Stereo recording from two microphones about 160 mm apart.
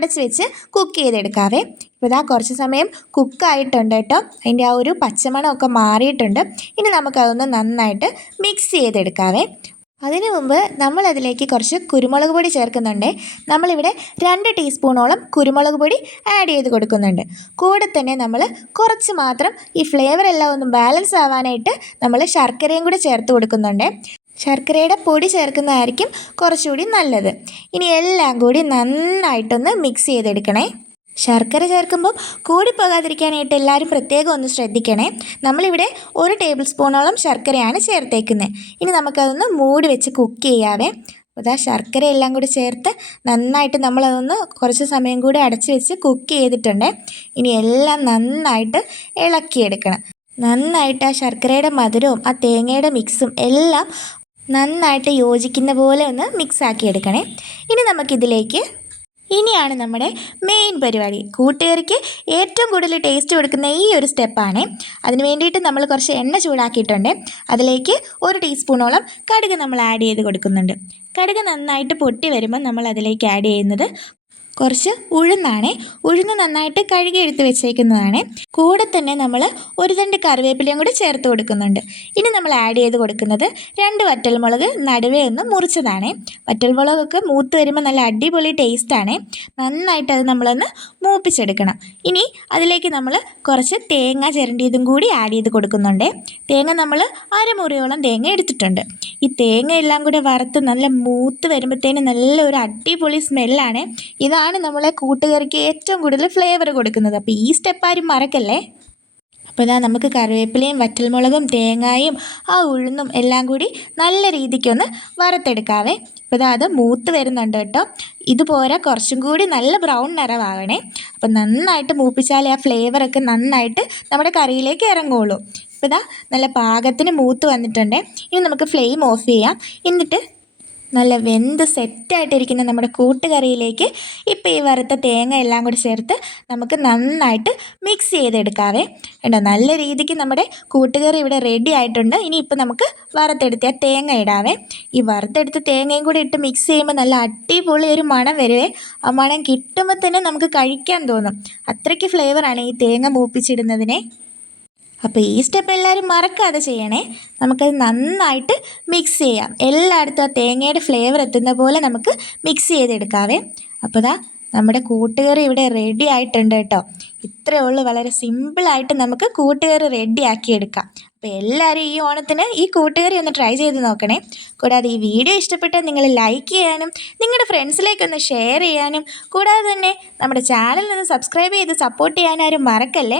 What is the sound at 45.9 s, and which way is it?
A woman's voice, 25° left (ahead or behind).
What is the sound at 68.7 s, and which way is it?
A woman's voice, 30° left (ahead or behind).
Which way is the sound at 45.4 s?
50° left (ahead or behind).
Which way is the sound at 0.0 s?
25° left (ahead or behind).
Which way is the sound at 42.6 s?
25° left (ahead or behind).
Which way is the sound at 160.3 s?
35° left (ahead or behind).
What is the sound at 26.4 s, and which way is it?
A woman's voice, 45° left (ahead or behind).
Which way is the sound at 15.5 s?
25° left (ahead or behind).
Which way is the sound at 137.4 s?
35° left (ahead or behind).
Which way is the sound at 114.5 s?
30° left (ahead or behind).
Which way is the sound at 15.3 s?
45° left (ahead or behind).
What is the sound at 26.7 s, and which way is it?
A woman's voice, 25° left (ahead or behind).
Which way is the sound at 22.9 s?
25° left (ahead or behind).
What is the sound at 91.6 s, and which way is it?
A woman's voice, 35° left (ahead or behind).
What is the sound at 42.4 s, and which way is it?
A woman's voice, 50° left (ahead or behind).